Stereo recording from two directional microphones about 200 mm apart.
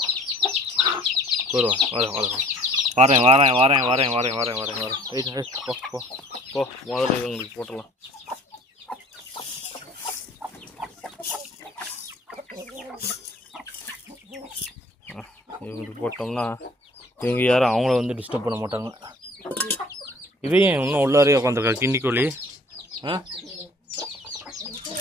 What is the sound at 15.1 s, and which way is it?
Chicken, 5° left (ahead or behind).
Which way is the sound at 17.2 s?
10° left (ahead or behind).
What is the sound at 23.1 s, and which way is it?
Speech, 25° right (ahead or behind).